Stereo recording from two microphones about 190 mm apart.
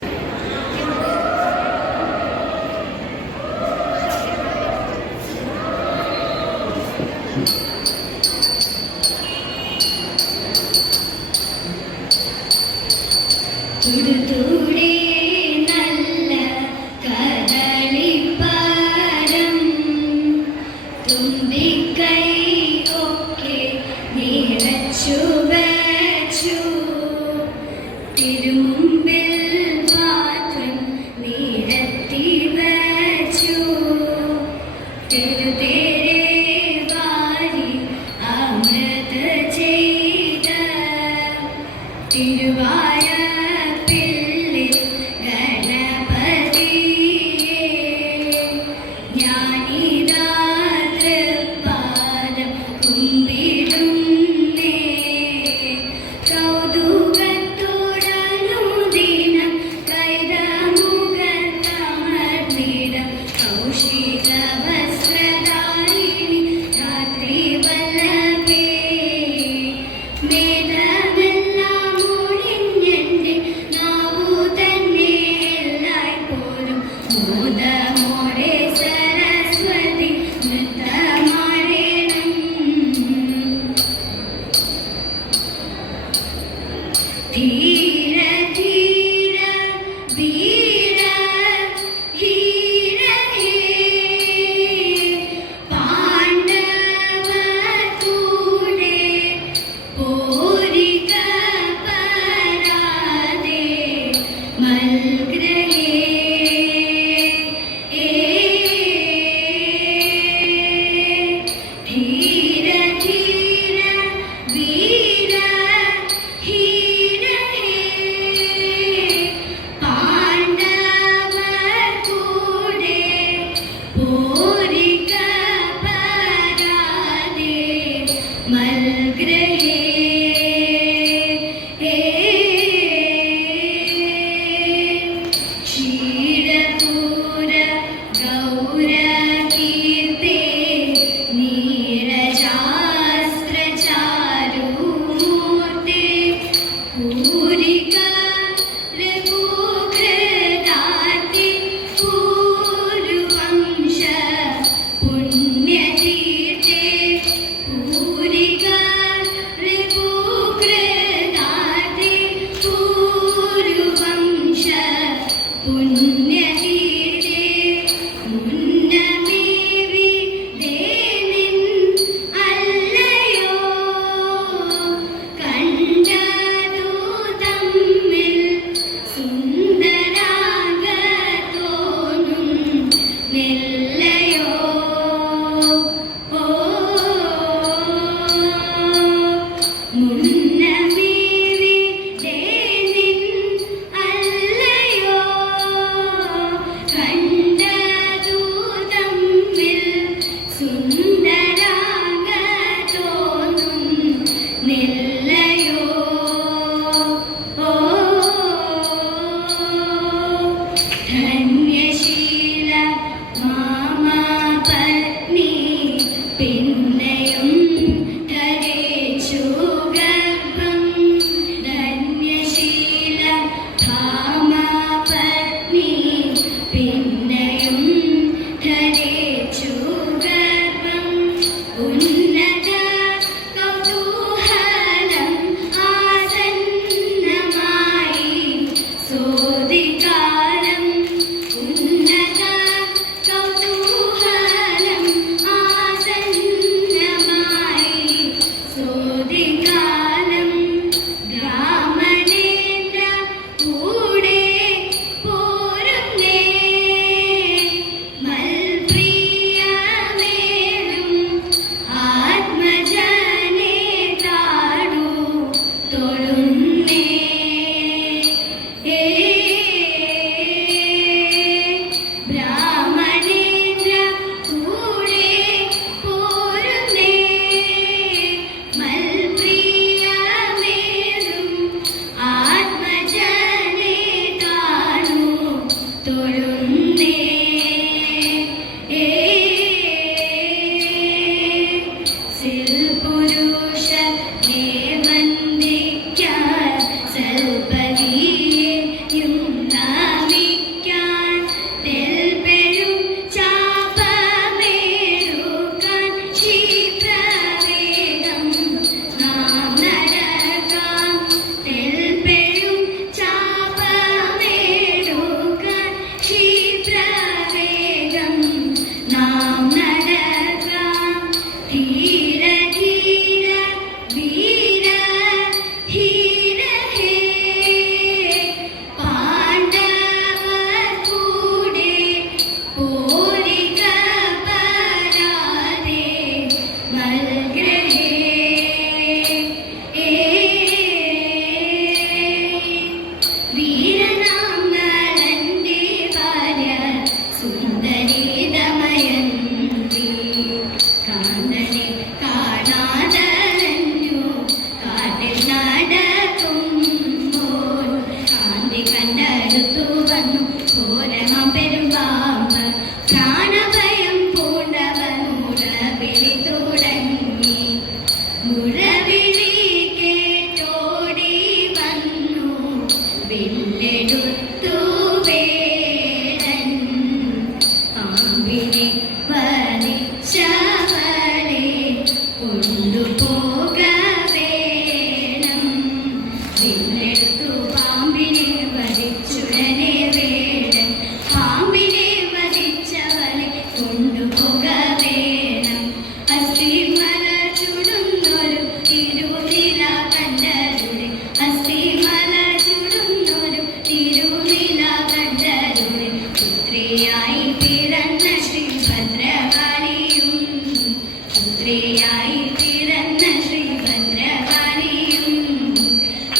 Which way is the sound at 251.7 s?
55° right (ahead or behind).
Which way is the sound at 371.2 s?
60° right (ahead or behind).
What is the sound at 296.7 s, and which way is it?
Music, 60° right (ahead or behind).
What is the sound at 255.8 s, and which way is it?
Music, 60° right (ahead or behind).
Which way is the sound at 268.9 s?
60° right (ahead or behind).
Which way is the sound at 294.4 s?
60° right (ahead or behind).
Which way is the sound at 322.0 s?
60° right (ahead or behind).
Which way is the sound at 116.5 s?
55° right (ahead or behind).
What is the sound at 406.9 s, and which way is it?
Music, 60° right (ahead or behind).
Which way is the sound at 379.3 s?
60° right (ahead or behind).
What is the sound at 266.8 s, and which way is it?
Music, 60° right (ahead or behind).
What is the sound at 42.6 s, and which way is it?
Music, 60° right (ahead or behind).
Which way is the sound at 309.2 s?
60° right (ahead or behind).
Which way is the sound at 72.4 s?
60° right (ahead or behind).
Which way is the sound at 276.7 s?
60° right (ahead or behind).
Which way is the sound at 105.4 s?
55° right (ahead or behind).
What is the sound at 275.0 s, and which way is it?
Music, 60° right (ahead or behind).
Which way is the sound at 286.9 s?
60° right (ahead or behind).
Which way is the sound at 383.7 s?
60° right (ahead or behind).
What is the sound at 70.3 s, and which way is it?
Music, 60° right (ahead or behind).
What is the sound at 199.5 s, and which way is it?
Music, 60° right (ahead or behind).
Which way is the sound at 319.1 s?
60° right (ahead or behind).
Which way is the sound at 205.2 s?
60° right (ahead or behind).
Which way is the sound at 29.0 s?
60° right (ahead or behind).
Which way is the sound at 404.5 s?
60° right (ahead or behind).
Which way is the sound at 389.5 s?
60° right (ahead or behind).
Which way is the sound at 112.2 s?
55° right (ahead or behind).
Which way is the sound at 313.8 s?
60° right (ahead or behind).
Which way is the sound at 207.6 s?
60° right (ahead or behind).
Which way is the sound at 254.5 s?
60° right (ahead or behind).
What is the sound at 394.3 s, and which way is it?
Music, 60° right (ahead or behind).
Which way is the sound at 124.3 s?
60° right (ahead or behind).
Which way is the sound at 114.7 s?
60° right (ahead or behind).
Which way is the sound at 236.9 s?
60° right (ahead or behind).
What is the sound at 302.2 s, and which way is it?
Music, 60° right (ahead or behind).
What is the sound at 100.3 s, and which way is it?
Music, 60° right (ahead or behind).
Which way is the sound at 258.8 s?
60° right (ahead or behind).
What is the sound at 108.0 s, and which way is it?
Chant, 55° right (ahead or behind).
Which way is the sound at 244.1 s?
60° right (ahead or behind).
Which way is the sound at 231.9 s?
60° right (ahead or behind).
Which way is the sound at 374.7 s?
60° right (ahead or behind).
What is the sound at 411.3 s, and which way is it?
Music, 60° right (ahead or behind).